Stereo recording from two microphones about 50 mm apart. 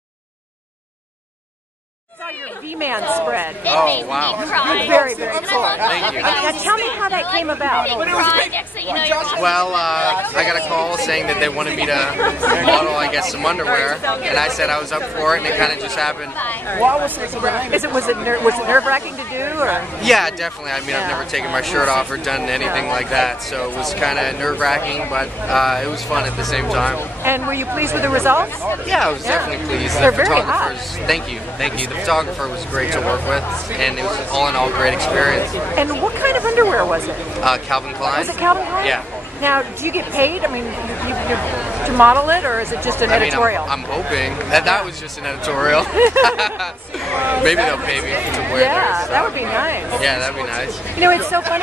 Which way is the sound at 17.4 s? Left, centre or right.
Right.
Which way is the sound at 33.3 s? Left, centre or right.
Centre.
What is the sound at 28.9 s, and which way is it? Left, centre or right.
Speech, centre.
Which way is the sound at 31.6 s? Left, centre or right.
Centre.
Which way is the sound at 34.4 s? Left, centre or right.
Centre.